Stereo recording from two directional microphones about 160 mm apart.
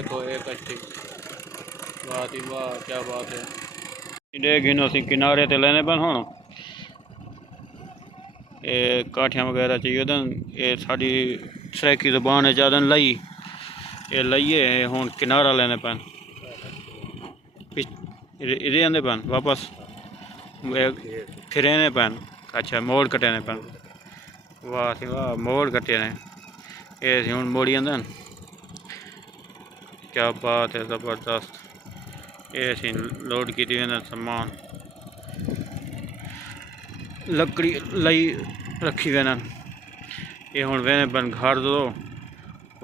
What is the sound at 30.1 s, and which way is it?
Speech, 15° left (ahead or behind).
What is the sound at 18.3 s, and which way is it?
Speech, 35° left (ahead or behind).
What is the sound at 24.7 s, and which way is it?
Speech, 15° left (ahead or behind).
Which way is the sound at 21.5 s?
35° left (ahead or behind).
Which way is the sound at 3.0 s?
15° left (ahead or behind).